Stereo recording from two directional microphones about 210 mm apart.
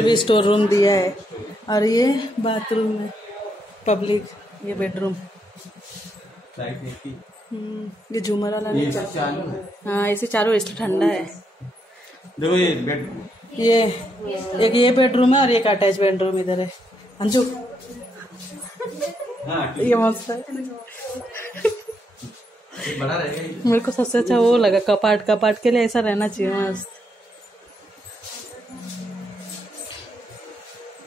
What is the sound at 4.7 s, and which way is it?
A woman's voice, 5° left (ahead or behind).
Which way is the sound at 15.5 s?
25° left (ahead or behind).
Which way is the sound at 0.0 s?
20° left (ahead or behind).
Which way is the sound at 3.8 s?
30° left (ahead or behind).